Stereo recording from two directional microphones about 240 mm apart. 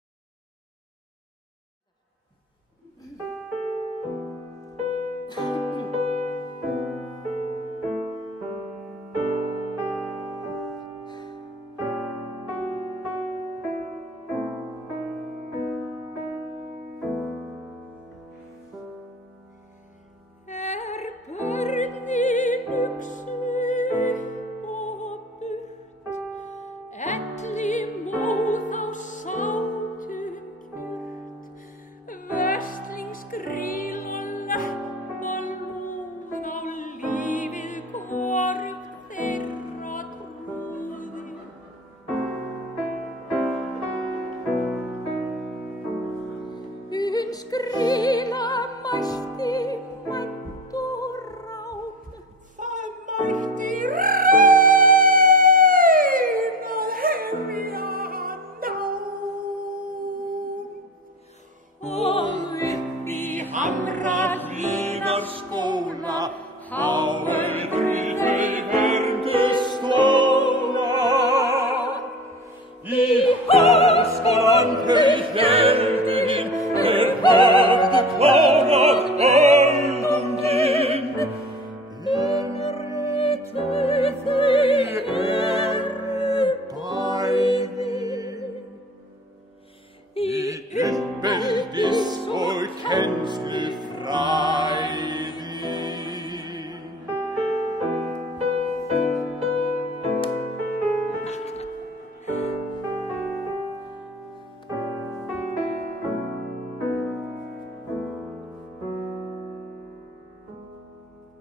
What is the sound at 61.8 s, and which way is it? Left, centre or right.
Music, left.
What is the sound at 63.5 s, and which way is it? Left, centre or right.
Music, right.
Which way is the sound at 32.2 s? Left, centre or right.
Left.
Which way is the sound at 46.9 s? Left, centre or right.
Centre.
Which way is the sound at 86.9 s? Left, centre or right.
Centre.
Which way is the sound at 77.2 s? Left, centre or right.
Centre.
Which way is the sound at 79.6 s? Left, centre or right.
Right.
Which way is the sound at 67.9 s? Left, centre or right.
Right.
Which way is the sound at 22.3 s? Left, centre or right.
Left.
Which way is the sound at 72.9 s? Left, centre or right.
Left.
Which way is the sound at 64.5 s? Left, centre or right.
Right.